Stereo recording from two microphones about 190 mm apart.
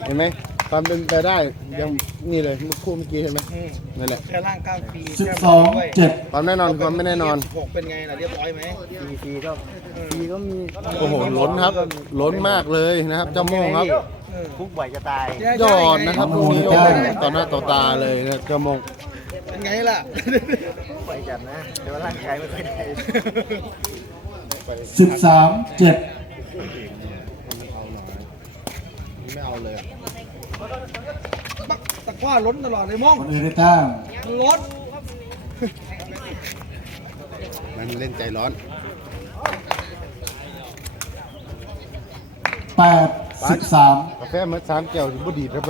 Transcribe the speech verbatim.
เห็นไหมความเป็นไปได้ยังนี่เลยเมื่อคู่เมื่อกี้เห็นไหมนั่นแหละแค่ร่างก้าวปีสิบสองเจ็ดความแน่นอนความไม่แน่นอนหกเป็นไงล่ะเรียบร้อยไหมปีปีก็ปีก็มีโอ้โหล้นครับล้นมากเลยนะครับเจ้าโม่งครับคุกบ่อยจะตายยอดนะครับตรงนี้ต่อหน้าต่อตาเลยนะเจ้าโม่งเป็นไงล่ะปล่อยจัดนะแต่ว่าร่างกายไม่ค่อยได้สิบสามเจ็ดไม่เอาเลยตะกร้าล้นตลอดเลยมองคนอื่นได้ตั้งล้นมันเล่นใจร้อนแปดสิบสามกาแฟเมื่อสามแก้วถึงบุดีครับ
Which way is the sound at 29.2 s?
50° right (ahead or behind).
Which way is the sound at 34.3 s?
65° right (ahead or behind).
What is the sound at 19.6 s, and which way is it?
Speech, 55° right (ahead or behind).